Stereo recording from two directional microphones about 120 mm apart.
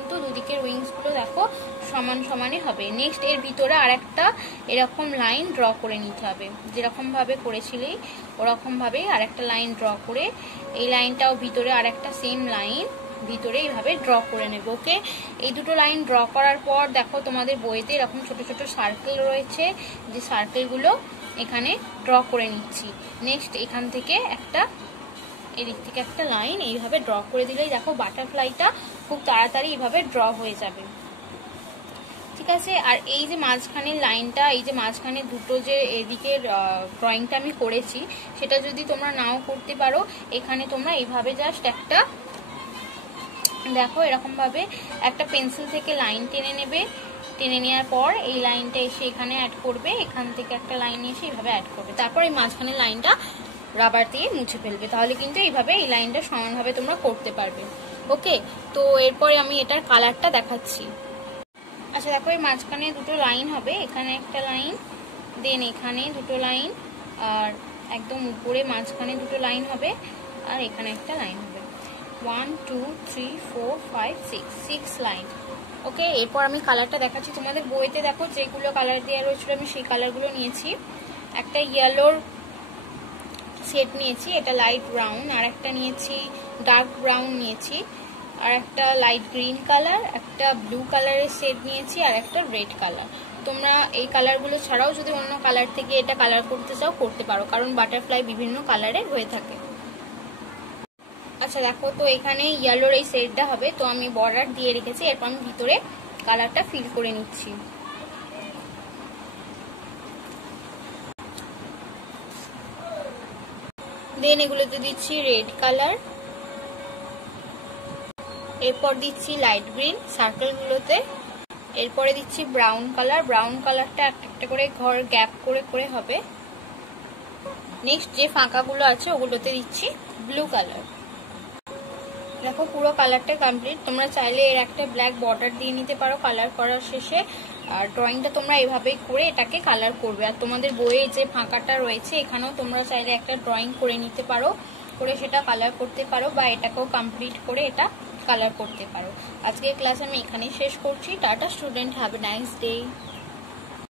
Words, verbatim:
তো দুদিকের উইংসগুলো দেখো সমান সমানই হবে। নেক্সট এর ভিতরে আর একটা এরকম লাইন ড্র করে নিতে হবে, যেরকমভাবে করেছিলি ওরকমভাবেই আর একটা লাইন ড্র করে এই লাইনটাও ভিতরে আর একটা সেম লাইন ভিতরে এইভাবে ড্র করে নেবে। ওকে, এই দুটো লাইন ড্র করার পর দেখো তোমাদের বইতে এরকম ছোট ছোট সার্কেল রয়েছে, যে সার্কেলগুলো এখানে ড্র করে নিচ্ছি। নেক্সট এখান থেকে একটা এদিক থেকে একটা লাইন এইভাবে ড্র করে দিলেই দেখো বাটারফ্লাইটা খুব তাড়াতাড়ি এইভাবে ড্র হয়ে যাবে। ঠিক আছে, আর এই যে মাঝখানের লাইনটা, এই যে মাঝখানে দুটো যে এদিকের ড্রয়িংটা আমি করেছি সেটা যদি তোমরা নাও করতে পারো, এখানে তোমরা এইভাবে জাস্ট একটা দেখো এরকম ভাবে একটা পেন্সিল থেকে লাইন টেনে নেবে, টেনে নেওয়ার পর এই লাইনটা এসে এখানে অ্যাড করবে, এখান থেকে একটা লাইন এসে এইভাবে অ্যাড করবে, তারপর এই মাঝখানের লাইনটা রাবার দিয়ে মুছে ফেলবে। তাহলে কিন্তু এইভাবে এই লাইনটা সমানভাবে তোমরা করতে পারবে। ওকে, তো এরপরে আমি এটার কালারটা দেখাচ্ছি। আচ্ছা দেখো, এই মাঝখানে দুটো লাইন হবে, এখানে একটা লাইন, দেন এখানে দুটো লাইন, আর একদম উপরে মাঝখানে দুটো লাইন হবে, আর এখানে একটা লাইন হবে। One two three four five six six line. ওকে, এরপর আমি কালারটা দেখাচ্ছি। তোমাদের বইতে দেখো যেগুলো কালার দেওয়া রয়েছিল আমি সেই কালারগুলো নিয়েছি। একটা ইয়েলোর সেট নিয়েছি, এটা লাইট ব্রাউন, আর একটা নিয়েছি ডার্ক ব্রাউন নিয়েছি, আর একটা লাইট গ্রিন কালার, একটা ব্লু কালারের সেট নিয়েছি, আর একটা রেড কালার। তোমরা এই কালারগুলো ছাড়াও যদি অন্য কালার থেকে এটা কালার করতে চাও করতে পারো, কারণ বাটারফ্লাই বিভিন্ন কালারের হয়ে থাকে। আচ্ছা দেখো, তো এখানে ইয়েলোর এই সেটটা হবে, তো আমি বর্ডার দিয়ে রেখেছি, এরপর আমি ভিতরে কালারটা ফিল করে নিচ্ছি। দেন এগুলোতে দিচ্ছি রেড কালার, এরপর দিচ্ছি লাইট গ্রিন সার্কেলগুলোতে, এরপরে দিচ্ছি ব্রাউন কালার, ব্রাউন কালারটা একটা একটা করে ঘর গ্যাপ করে করে হবে। নেক্সট যে ফাঁকাগুলো আছে ওগুলোতে দিচ্ছি ব্লু কালার। দেখো পুরো কালারটা কমপ্লিট। তোমরা চাইলে এর একটা ব্ল্যাক বর্ডার দিয়ে নিতে পারো কালার করার শেষে, আর ড্রয়িংটা তোমরা এভাবেই করে এটাকে কালার করবে। আর তোমাদের বইয়ে যে ফাঁকাটা রয়েছে এখানেও তোমরা চাইলে একটা ড্রয়িং করে নিতে পারো, করে সেটা কালার করতে পারো, বা এটাকেও কমপ্লিট করে এটা কালার করতে পারো। আজকের ক্লাস আমি এখানেই শেষ করছি। Tata student, have a nice day.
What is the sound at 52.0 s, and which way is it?
Speech, 80° right.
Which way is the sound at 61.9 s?
75° right (ahead or behind).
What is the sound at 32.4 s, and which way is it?
A woman's voice, 85° right.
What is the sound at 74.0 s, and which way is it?
A woman's voice, 85° right.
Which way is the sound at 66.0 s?
90° right.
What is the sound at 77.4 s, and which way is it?
A woman's voice, 85° right.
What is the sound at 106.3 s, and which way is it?
A woman's voice, 90° right.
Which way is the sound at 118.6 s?
65° right (ahead or behind).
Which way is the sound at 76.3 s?
30° right (ahead or behind).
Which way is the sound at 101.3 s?
60° right (ahead or behind).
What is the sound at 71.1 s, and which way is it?
Speech, 90° right.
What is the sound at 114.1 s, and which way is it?
A woman's voice, 60° right (ahead or behind).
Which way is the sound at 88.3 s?
75° right (ahead or behind).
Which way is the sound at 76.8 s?
50° right (ahead or behind).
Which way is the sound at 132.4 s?
70° right (ahead or behind).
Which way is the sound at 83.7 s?
65° right (ahead or behind).